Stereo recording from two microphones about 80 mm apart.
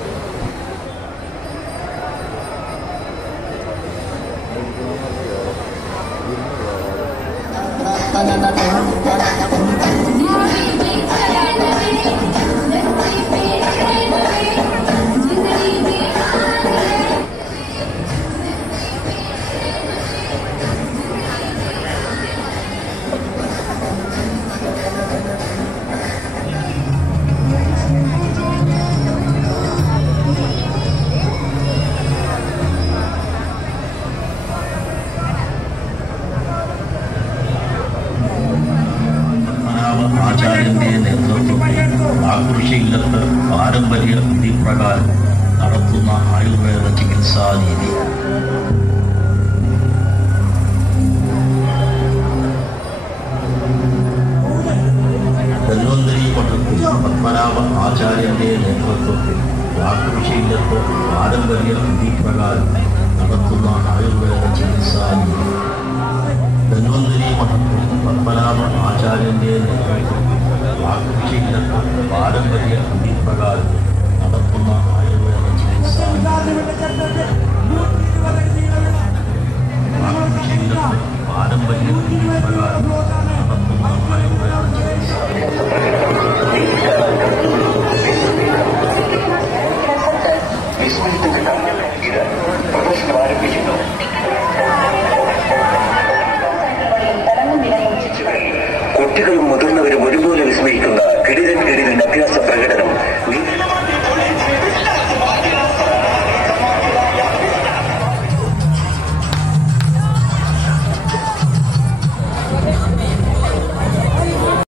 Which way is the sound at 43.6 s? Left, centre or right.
Centre.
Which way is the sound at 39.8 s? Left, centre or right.
Centre.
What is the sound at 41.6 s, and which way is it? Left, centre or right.
Music, centre.